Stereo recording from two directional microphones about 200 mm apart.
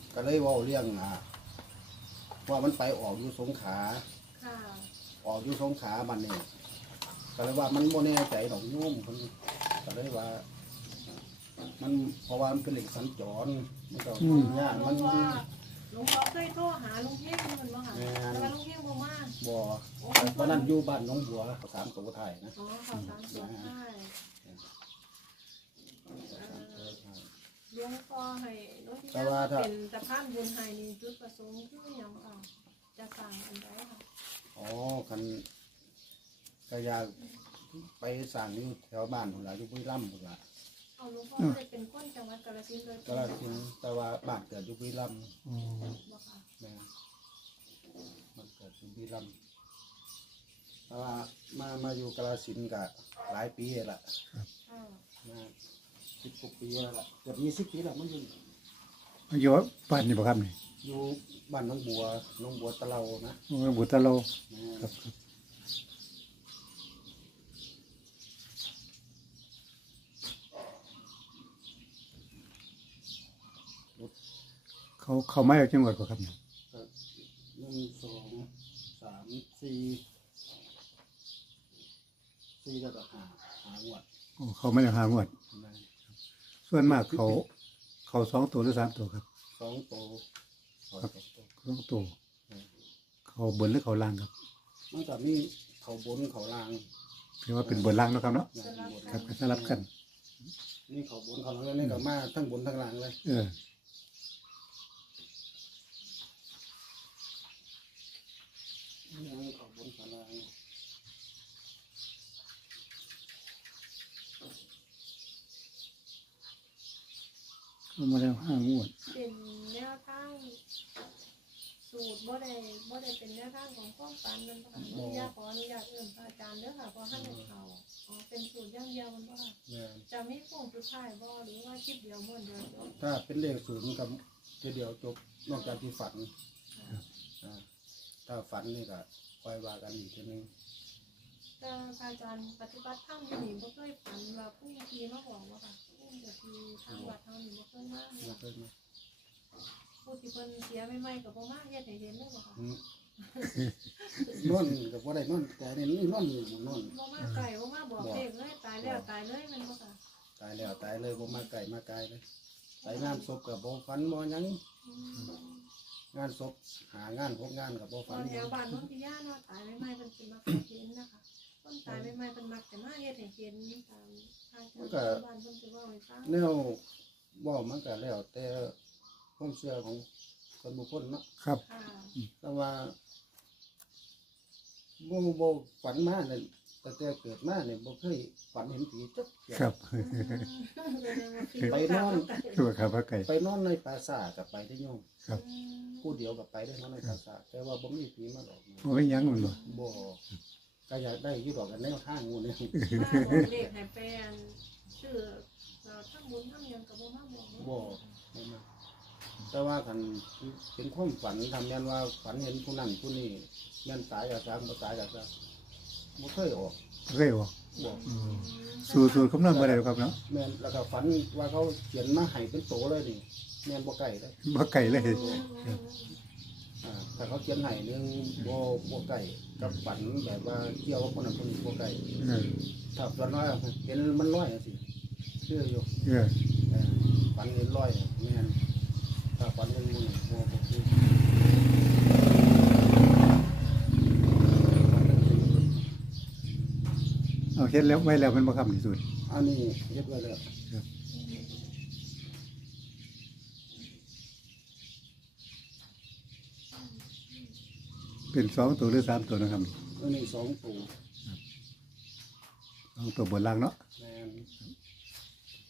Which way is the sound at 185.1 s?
20° right (ahead or behind).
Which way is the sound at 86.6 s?
Centre (ahead or behind).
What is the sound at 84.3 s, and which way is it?
Speech, centre (ahead or behind).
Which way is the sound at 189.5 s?
Centre (ahead or behind).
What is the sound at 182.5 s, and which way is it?
Speech, 25° right (ahead or behind).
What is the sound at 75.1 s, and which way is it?
Speech, 5° right (ahead or behind).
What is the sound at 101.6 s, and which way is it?
Speech, 20° right (ahead or behind).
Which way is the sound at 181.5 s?
Centre (ahead or behind).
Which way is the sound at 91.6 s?
5° right (ahead or behind).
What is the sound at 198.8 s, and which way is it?
Speech, centre (ahead or behind).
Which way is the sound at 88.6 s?
Centre (ahead or behind).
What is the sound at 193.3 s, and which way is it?
Speech, 20° right (ahead or behind).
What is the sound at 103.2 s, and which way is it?
Speech, centre (ahead or behind).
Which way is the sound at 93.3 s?
5° right (ahead or behind).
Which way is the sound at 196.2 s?
20° right (ahead or behind).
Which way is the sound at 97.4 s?
5° right (ahead or behind).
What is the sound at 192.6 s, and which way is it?
Speech, 5° left (ahead or behind).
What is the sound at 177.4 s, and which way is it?
Speech, 25° right (ahead or behind).